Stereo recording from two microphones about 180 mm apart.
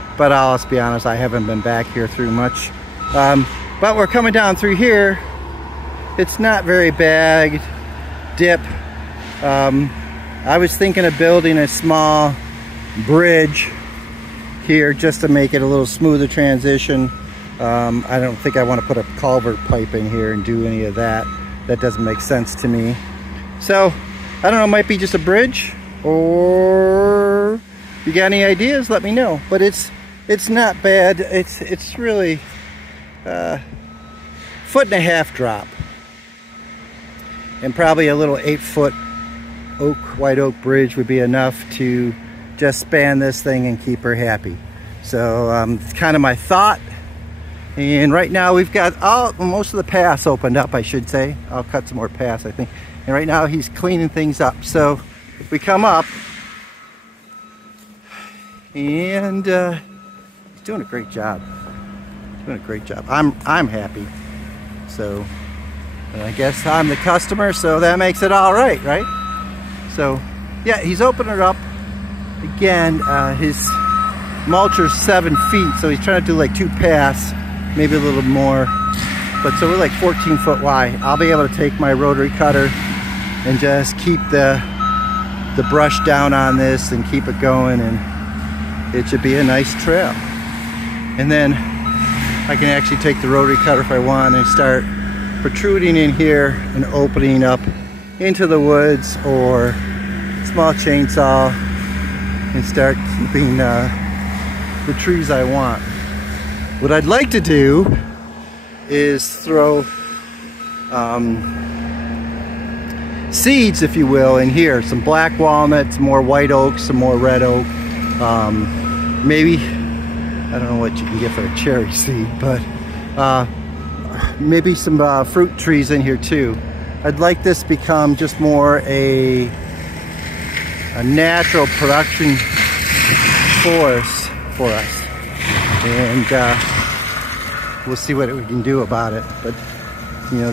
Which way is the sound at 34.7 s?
Centre (ahead or behind).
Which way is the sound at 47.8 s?
10° right (ahead or behind).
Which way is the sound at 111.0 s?
5° right (ahead or behind).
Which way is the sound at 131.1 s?
10° right (ahead or behind).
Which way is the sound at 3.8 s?
5° right (ahead or behind).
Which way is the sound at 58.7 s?
5° right (ahead or behind).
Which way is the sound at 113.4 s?
Centre (ahead or behind).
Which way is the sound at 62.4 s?
Centre (ahead or behind).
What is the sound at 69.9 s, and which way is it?
Vehicle, 5° right (ahead or behind).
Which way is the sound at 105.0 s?
5° right (ahead or behind).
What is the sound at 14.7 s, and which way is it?
Speech, 10° right (ahead or behind).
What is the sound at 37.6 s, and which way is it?
Speech, centre (ahead or behind).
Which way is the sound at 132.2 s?
55° left (ahead or behind).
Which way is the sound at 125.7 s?
5° right (ahead or behind).